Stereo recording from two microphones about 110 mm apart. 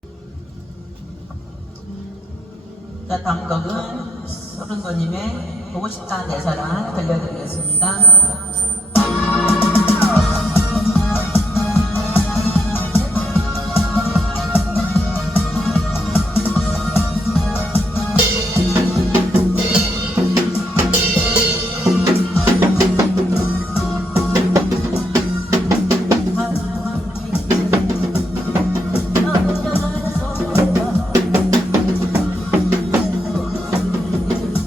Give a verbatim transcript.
자, 다음 곡은 서른도님의 보고 싶다 내 사랑 들려드리겠습니다.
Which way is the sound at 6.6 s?
Centre (ahead or behind).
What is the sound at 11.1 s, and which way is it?
Music, 20° left (ahead or behind).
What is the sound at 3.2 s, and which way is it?
Speech, centre (ahead or behind).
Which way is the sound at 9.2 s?
15° left (ahead or behind).